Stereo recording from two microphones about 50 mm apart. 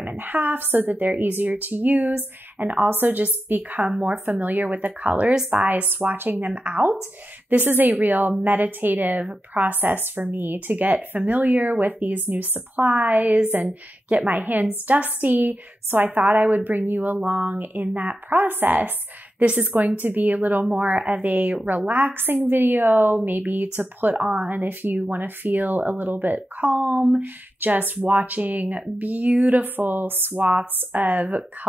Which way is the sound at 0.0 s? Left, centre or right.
Right.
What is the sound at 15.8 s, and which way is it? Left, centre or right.
A woman's voice, right.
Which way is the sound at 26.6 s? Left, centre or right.
Right.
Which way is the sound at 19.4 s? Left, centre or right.
Right.